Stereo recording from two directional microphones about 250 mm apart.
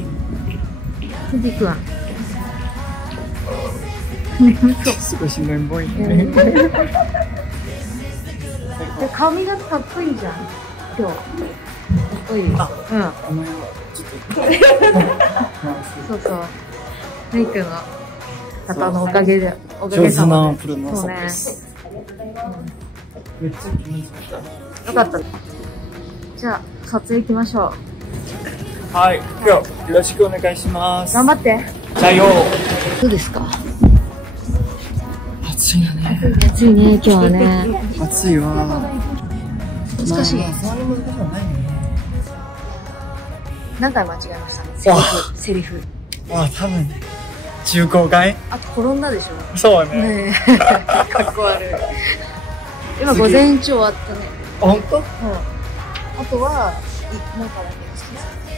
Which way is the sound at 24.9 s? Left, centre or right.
Centre.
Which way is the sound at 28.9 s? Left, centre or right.
Centre.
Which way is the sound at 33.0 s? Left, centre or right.
Centre.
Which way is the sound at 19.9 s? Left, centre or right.
Centre.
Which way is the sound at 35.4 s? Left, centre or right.
Centre.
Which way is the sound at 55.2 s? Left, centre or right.
Centre.